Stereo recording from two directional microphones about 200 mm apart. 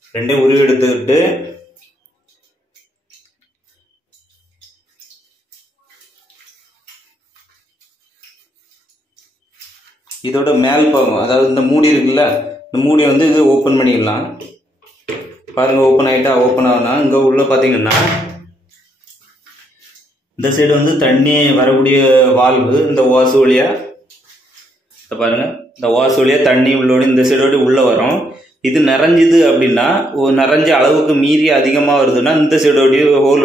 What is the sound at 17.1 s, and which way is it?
A man's voice, 10° left (ahead or behind).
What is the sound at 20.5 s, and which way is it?
Speech, 10° left (ahead or behind).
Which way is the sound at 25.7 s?
Centre (ahead or behind).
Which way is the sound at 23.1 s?
5° left (ahead or behind).